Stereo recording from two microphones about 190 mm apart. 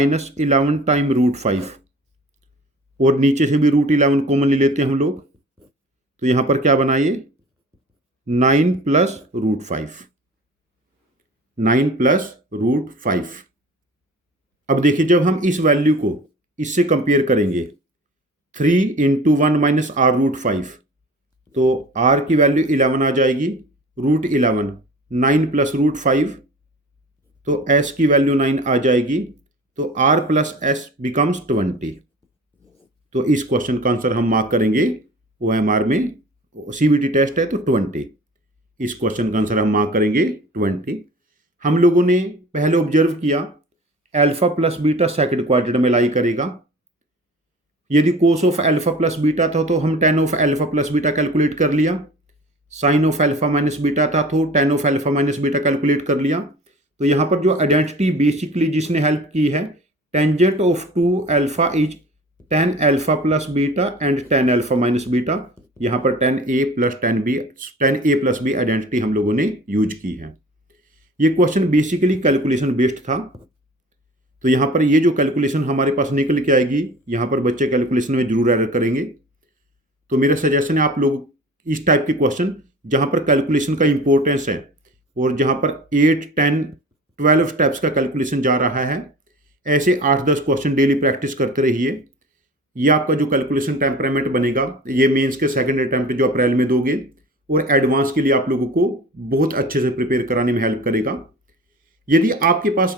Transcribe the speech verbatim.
Minus eleven time root five, और नीचे से भी रूट इलेवन कॉमन ले लेते हैं हम लोग, तो यहाँ पर क्या बना ये nine plus root five, nine plus root five. अब देखिए जब हम इस वैल्यू को इससे कंपेयर करेंगे, three into one minus are root five, तो आर की वैल्यू इलेवन आ जाएगी, root eleven nine plus root five, तो एस की वैल्यू नाइन आ जाएगी, तो are plus S becomes twenty. तो इस क्वेश्चन का आंसर हम मार्क करेंगे ओ एम आर में, सीबीटी टेस्ट है तो ट्वेंटी, इस क्वेश्चन का आंसर हम मार्क करेंगे ट्वेंटी। हम लोगों ने पहले ऑब्जर्व किया alpha plus beta second quadrant में लाई करेगा, यदि cos of alpha plus beta था तो हम ten of alpha plus beta calculate कर लिया, sign of alpha minus beta था तो ten of alpha minus beta calculate कर लिया। तो यहाँ पर जो आइडेंटिटी बेसिकली जिसने हेल्प की है, tangent of to alpha is tan alpha plus beta and tan alpha minus beta, यहाँ पर टेन ए प्लस टेन बी, टेन ए प्लस बी आइडेंटिटी हम लोगों ने यूज की है। ये क्वेश्चन बेसिकली कैलकुलेशन बेस्ड था, तो यहाँ पर ये जो कैलकुलेशन हमारे पास निकल के आएगी, यहाँ पर बच्चे कैलकुलेशन में जरूर एरर करेंगे। तो मेरा सजेशन है आप लोग इस टाइप के क्वेश्चन जहाँ पर कैलकुलेशन का इंपॉर्टेंस है और जहाँ पर एट टेन ट्वेल्व स्टेप्स का कैलकुलेशन जा रहा है, ऐसे आठ दस क्वेश्चन डेली प्रैक्टिस करते रहिए। ये आपका जो कैलकुलेशन टेम्परामेंट बनेगा, ये मेंस के सेकंड अटैम्प्ट जो अप्रैल में दोगे और एडवांस के लिए आप लोगों को बहुत अच्छे से प्रिपेयर कराने में हेल्प करेगा। यदि आपके पास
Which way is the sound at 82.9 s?
40° right (ahead or behind).